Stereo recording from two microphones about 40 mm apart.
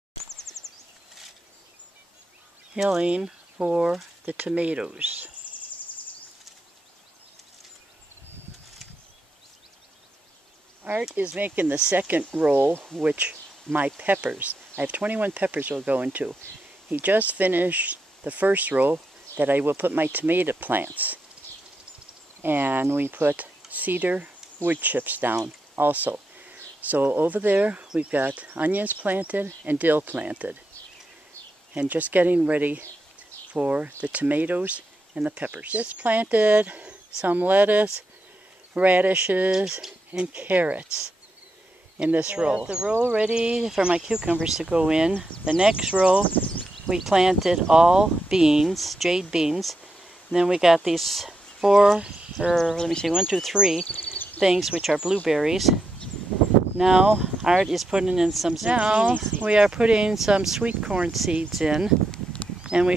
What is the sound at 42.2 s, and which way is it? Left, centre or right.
Speech, right.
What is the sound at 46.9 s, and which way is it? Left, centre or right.
Speech, centre.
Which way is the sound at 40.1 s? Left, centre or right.
Right.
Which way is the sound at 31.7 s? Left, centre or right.
Right.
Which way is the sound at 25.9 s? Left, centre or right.
Right.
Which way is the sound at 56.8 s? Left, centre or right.
Right.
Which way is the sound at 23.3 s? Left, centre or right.
Right.